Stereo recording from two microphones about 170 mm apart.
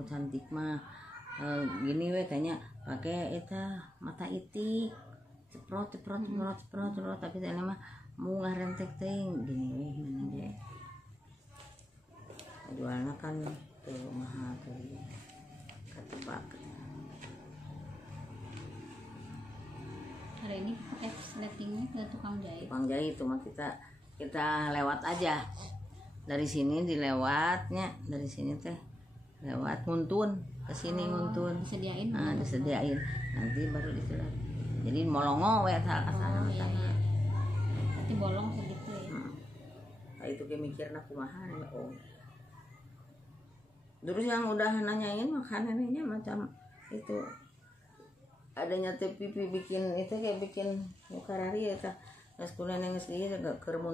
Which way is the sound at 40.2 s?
10° left (ahead or behind).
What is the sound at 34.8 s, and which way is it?
Speech, 5° right (ahead or behind).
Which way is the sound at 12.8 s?
15° left (ahead or behind).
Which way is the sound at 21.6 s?
30° right (ahead or behind).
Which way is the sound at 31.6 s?
25° right (ahead or behind).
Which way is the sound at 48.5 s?
10° left (ahead or behind).